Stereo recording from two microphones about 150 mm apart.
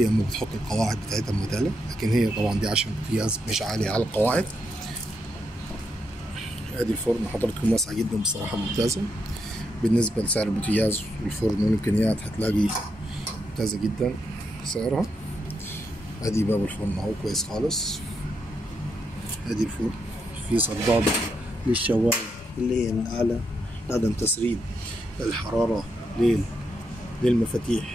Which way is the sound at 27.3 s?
5° left (ahead or behind).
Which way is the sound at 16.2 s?
15° left (ahead or behind).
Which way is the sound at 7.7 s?
5° right (ahead or behind).